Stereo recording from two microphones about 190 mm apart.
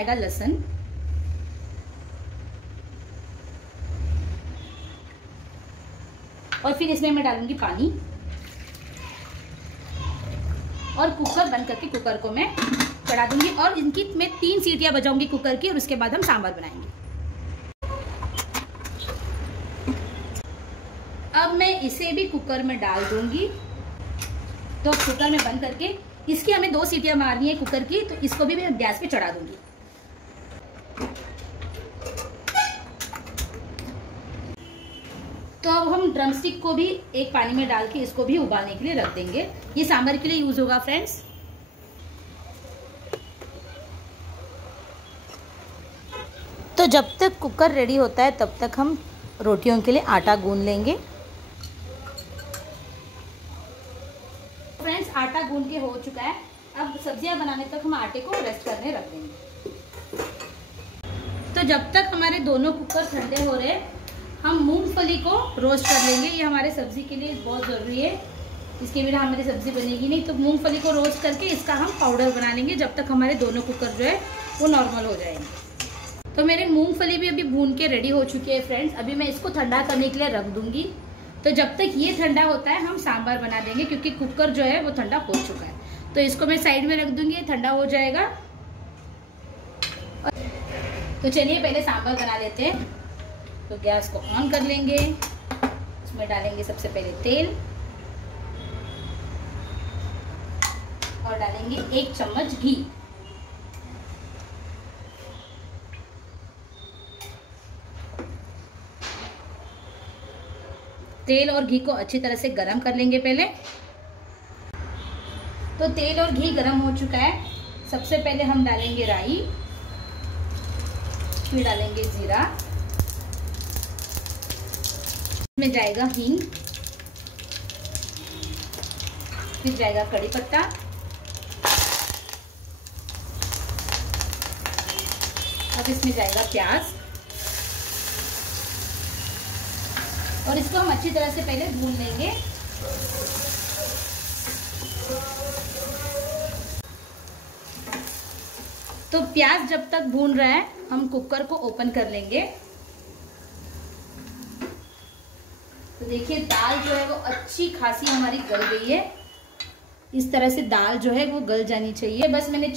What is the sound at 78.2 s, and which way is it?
A woman's voice, 25° right (ahead or behind).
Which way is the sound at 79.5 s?
20° left (ahead or behind).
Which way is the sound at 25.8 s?
45° right (ahead or behind).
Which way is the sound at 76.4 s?
50° right (ahead or behind).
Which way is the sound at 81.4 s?
60° right (ahead or behind).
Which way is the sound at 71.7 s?
60° right (ahead or behind).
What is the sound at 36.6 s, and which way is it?
A woman's voice, 45° right (ahead or behind).